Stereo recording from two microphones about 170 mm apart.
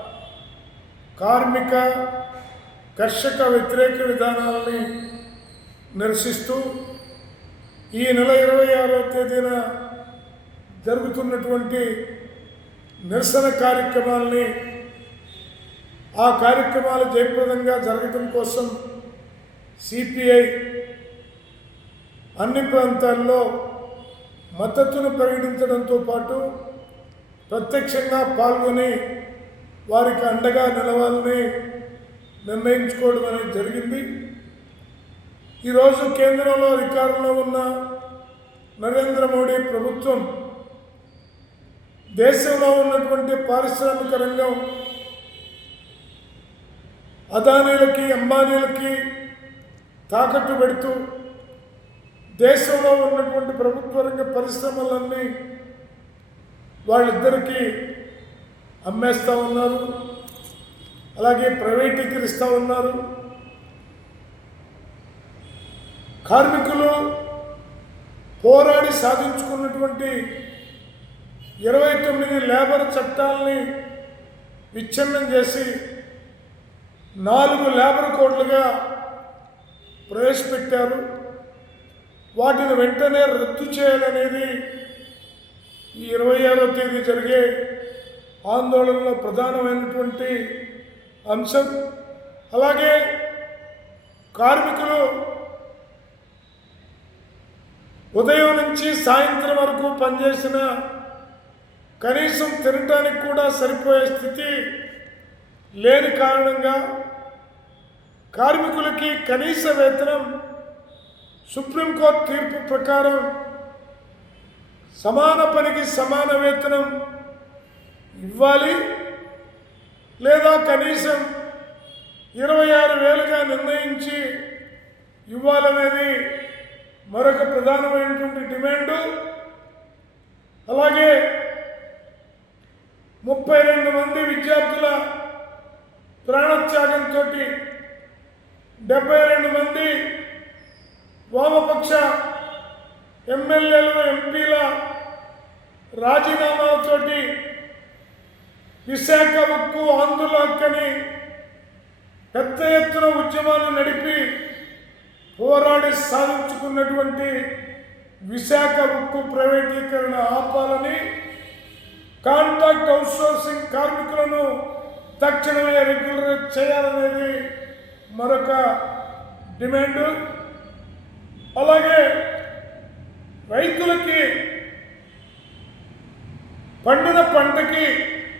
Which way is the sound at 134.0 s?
35° left (ahead or behind).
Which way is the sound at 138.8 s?
30° left (ahead or behind).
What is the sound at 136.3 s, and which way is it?
A man's voice, 35° left (ahead or behind).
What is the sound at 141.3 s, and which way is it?
Music, 35° left (ahead or behind).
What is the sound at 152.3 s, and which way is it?
Music, 30° left (ahead or behind).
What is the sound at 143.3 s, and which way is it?
Music, 30° left (ahead or behind).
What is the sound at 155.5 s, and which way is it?
Speech, 30° left (ahead or behind).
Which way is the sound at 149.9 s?
10° left (ahead or behind).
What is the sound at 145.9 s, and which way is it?
Music, 30° left (ahead or behind).